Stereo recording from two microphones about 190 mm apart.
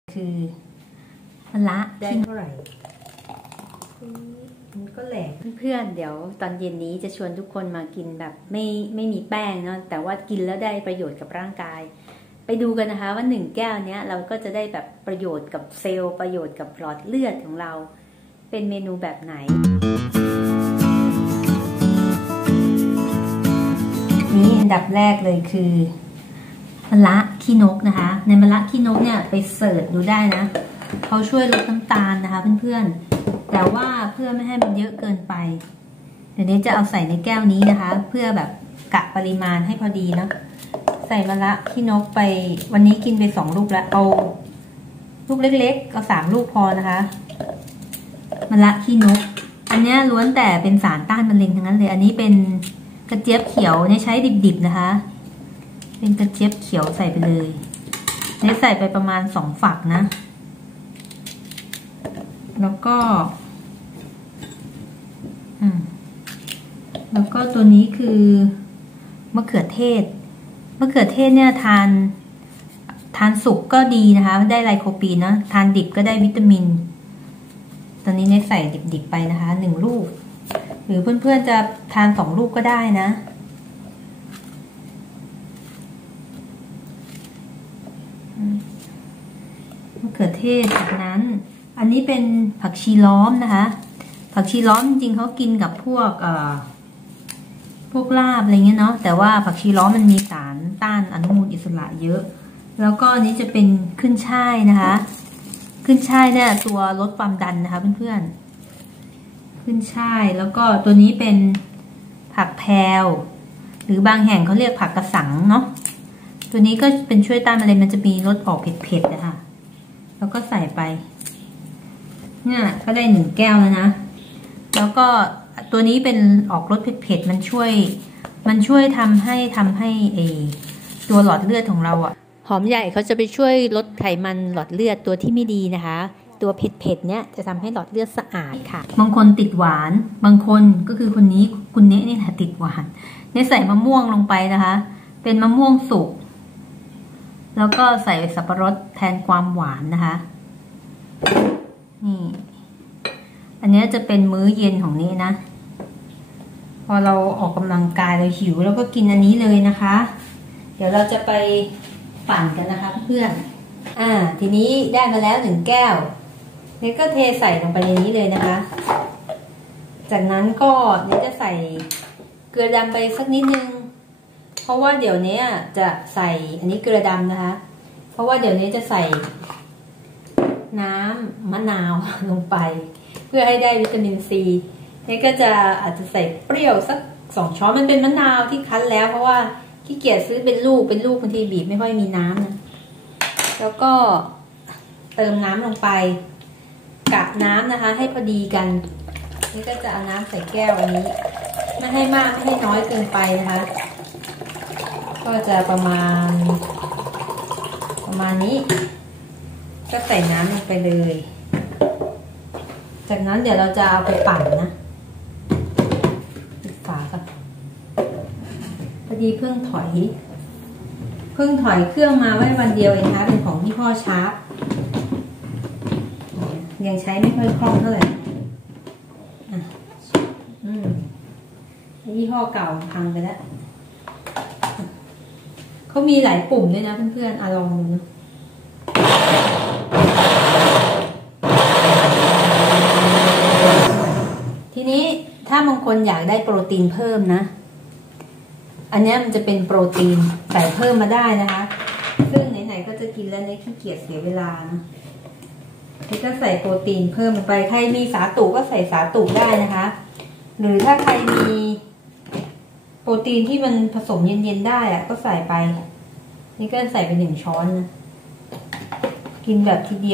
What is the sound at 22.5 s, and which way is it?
Music, centre (ahead or behind).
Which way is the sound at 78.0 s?
Centre (ahead or behind).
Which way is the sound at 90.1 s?
5° left (ahead or behind).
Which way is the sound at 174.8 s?
30° right (ahead or behind).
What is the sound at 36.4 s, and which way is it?
A woman's voice, centre (ahead or behind).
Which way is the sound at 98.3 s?
Centre (ahead or behind).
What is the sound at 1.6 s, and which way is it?
A woman's voice, 5° right (ahead or behind).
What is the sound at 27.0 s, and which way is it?
A woman's voice, 5° right (ahead or behind).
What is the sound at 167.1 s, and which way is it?
A woman's voice, 30° right (ahead or behind).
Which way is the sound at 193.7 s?
30° right (ahead or behind).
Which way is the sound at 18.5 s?
5° left (ahead or behind).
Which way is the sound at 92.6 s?
5° left (ahead or behind).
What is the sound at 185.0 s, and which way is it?
A woman's voice, 30° right (ahead or behind).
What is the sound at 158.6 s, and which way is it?
A woman's voice, centre (ahead or behind).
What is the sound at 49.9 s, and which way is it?
A woman's voice, centre (ahead or behind).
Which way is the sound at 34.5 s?
Centre (ahead or behind).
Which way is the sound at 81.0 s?
5° right (ahead or behind).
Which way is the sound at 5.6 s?
5° left (ahead or behind).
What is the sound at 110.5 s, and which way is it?
Speech, 10° left (ahead or behind).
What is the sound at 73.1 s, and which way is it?
A woman's voice, centre (ahead or behind).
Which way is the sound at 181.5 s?
25° right (ahead or behind).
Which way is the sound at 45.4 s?
Centre (ahead or behind).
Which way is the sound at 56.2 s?
Centre (ahead or behind).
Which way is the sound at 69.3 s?
Centre (ahead or behind).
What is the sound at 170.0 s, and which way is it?
A woman's voice, 25° right (ahead or behind).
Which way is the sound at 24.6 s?
10° right (ahead or behind).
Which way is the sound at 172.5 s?
25° right (ahead or behind).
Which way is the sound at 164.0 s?
20° right (ahead or behind).